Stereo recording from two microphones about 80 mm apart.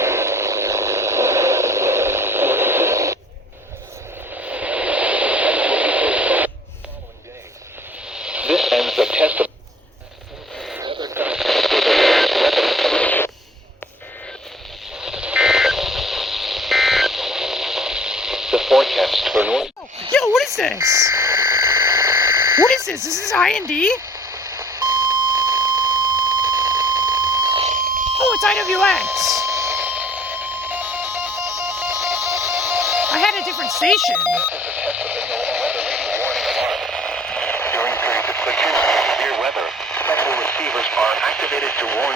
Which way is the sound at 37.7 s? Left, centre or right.
Left.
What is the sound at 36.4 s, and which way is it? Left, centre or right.
Radio, centre.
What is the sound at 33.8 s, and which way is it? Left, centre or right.
Speech, centre.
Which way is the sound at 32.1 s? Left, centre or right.
Right.